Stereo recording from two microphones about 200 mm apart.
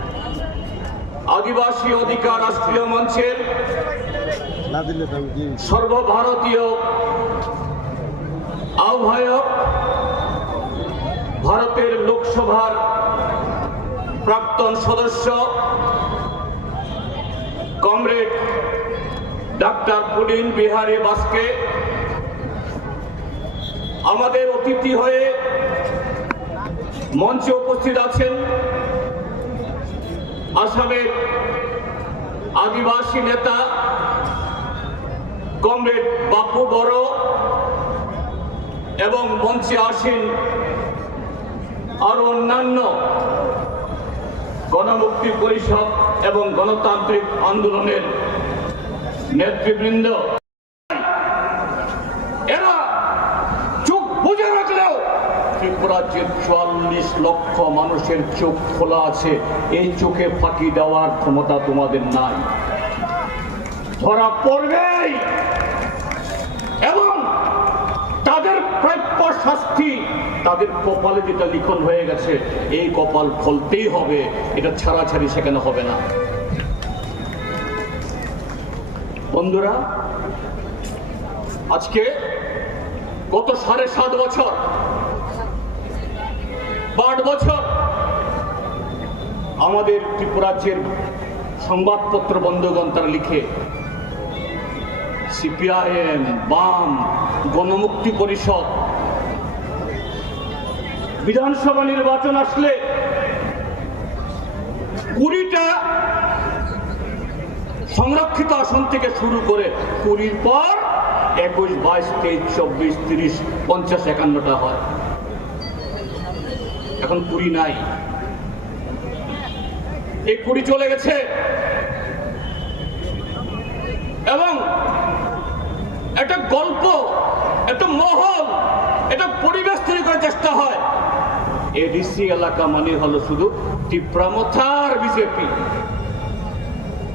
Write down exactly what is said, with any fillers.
আদিবাসী অধিকার রাষ্ট্রীয় মঞ্চের সর্বভারতীয় আহ্বায়ক, ভারতের লোকসভার প্রাক্তন সদস্য কমরেড ডাক্তার পুলিন বিহারী বাস্কে, আমাদের অতিথি হয়ে মঞ্চে উপস্থিত আছেন আসামের আদিবাসী নেতা কমরেড বাপু বড় এবং মঞ্চে আসেন আরো অন্যান্য গণমুক্তি পরিষদ এবং গণতান্ত্রিক আন্দোলনের নেতৃবৃন্দ। এরা চোখ বুঝে রাখলেও ত্রিপুরার যে চুয়াল্লিশ লক্ষ মানুষের চোখ খোলা আছে, এই চোখে ফাঁকি দেওয়ার ক্ষমতা তোমাদের নাই। ধরা পড়বেই এবং তাদের প্রাপ্য শাস্তি তাদের কপালে যেটা লিখন হয়ে গেছে, এই কপাল ফলতেই হবে, এটা ছাড়াছাড়ি সেখানে হবে না। বন্ধুরা, আজকে গত সাড়ে সাত বছর বা আট বছর আমাদের ত্রিপুরাজ্যের সংবাদপত্র বন্ধুগণ তারা লিখে সিপিআইএম, বাম, গণমুক্তি পরিষদ বিধানসভা নির্বাচন আসলে কুড়িটা সংরক্ষিত আসন থেকে শুরু করে কুড়ির পর একুশ, বাইশ, তেইশ, চব্বিশ, তিরিশ, পঞ্চাশ, একান্নটা হয়। এখন কুড়ি নাই, এই কুড়ি চলে গেছে এবং একটা গল্প, একটা মহল, একটা পরিবেশ তৈরি করার চেষ্টা হয়। এডিসি এলাকা মানে হলো শুধু টিপ্রামথার বিজেপি।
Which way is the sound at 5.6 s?
50° right (ahead or behind).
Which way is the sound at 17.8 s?
50° right (ahead or behind).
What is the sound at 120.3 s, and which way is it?
Speech, 50° right (ahead or behind).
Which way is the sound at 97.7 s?
50° right (ahead or behind).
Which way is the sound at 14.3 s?
50° right (ahead or behind).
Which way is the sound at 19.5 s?
45° right (ahead or behind).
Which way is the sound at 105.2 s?
50° right (ahead or behind).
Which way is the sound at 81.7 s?
50° right (ahead or behind).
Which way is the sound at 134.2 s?
50° right (ahead or behind).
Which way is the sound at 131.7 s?
50° right (ahead or behind).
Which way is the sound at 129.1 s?
50° right (ahead or behind).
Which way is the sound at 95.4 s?
50° right (ahead or behind).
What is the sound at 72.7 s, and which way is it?
A man's voice, 50° right (ahead or behind).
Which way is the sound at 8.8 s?
50° right (ahead or behind).